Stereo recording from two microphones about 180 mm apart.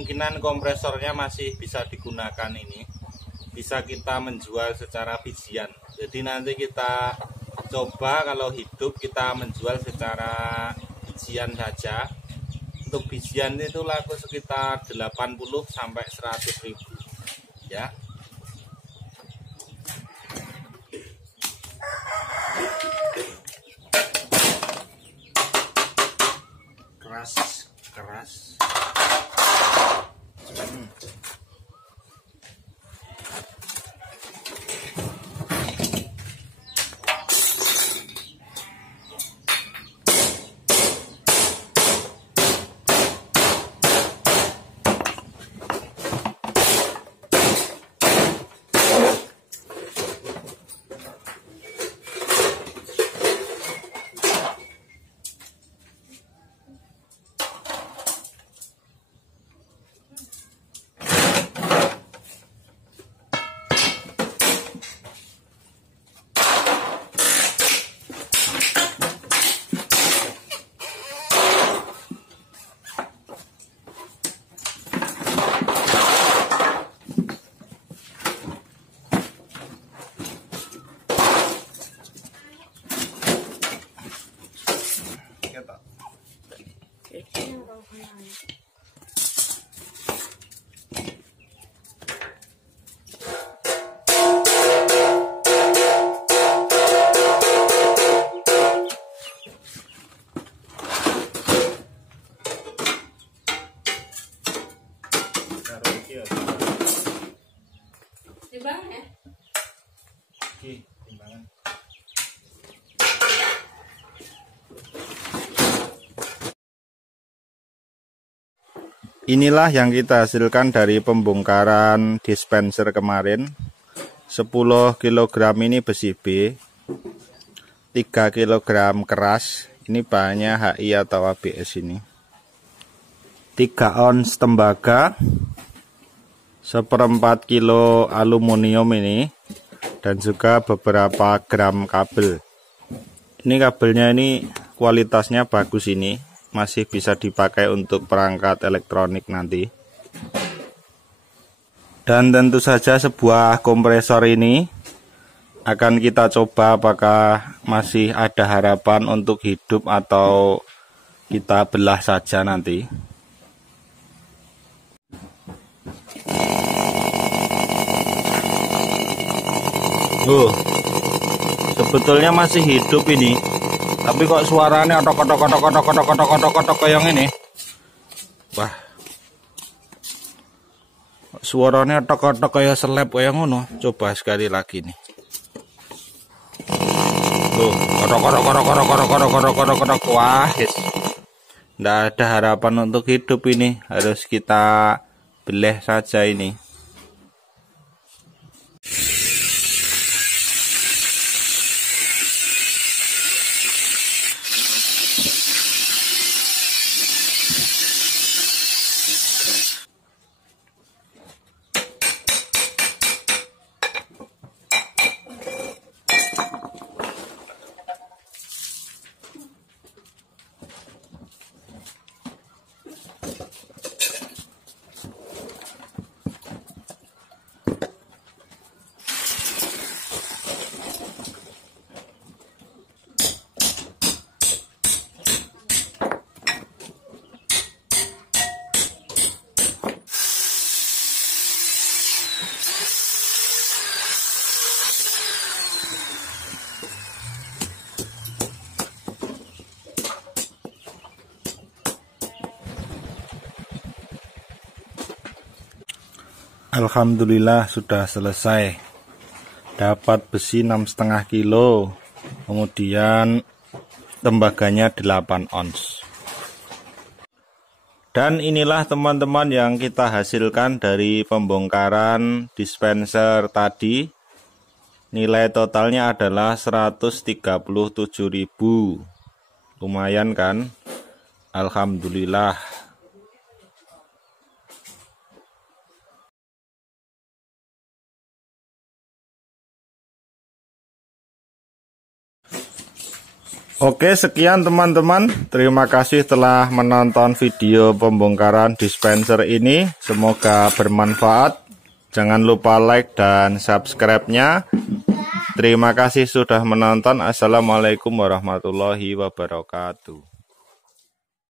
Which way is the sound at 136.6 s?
5° right (ahead or behind).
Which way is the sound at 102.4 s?
5° left (ahead or behind).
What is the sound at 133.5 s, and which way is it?
Speech, 10° right (ahead or behind).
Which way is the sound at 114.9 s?
Centre (ahead or behind).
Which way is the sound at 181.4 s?
Centre (ahead or behind).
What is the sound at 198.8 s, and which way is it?
Ratchet, centre (ahead or behind).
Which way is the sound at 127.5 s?
5° right (ahead or behind).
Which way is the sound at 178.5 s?
5° left (ahead or behind).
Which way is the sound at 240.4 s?
Centre (ahead or behind).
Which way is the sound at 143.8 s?
10° right (ahead or behind).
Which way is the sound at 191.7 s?
Centre (ahead or behind).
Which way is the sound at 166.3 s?
Centre (ahead or behind).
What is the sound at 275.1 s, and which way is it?
A man's voice, centre (ahead or behind).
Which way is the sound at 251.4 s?
5° left (ahead or behind).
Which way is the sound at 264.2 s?
10° right (ahead or behind).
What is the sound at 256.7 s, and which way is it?
Speech, 10° right (ahead or behind).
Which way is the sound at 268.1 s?
Centre (ahead or behind).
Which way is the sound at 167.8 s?
Centre (ahead or behind).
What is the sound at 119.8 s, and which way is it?
Speech, 5° right (ahead or behind).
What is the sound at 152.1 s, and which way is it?
A man's voice, 10° right (ahead or behind).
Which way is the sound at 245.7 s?
15° left (ahead or behind).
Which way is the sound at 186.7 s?
Centre (ahead or behind).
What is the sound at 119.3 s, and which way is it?
Speech, 5° right (ahead or behind).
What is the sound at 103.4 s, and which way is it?
Tick-tock, 5° left (ahead or behind).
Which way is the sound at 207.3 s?
Centre (ahead or behind).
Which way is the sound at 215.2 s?
5° left (ahead or behind).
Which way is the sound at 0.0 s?
10° left (ahead or behind).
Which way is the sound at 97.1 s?
15° left (ahead or behind).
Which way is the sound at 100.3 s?
Centre (ahead or behind).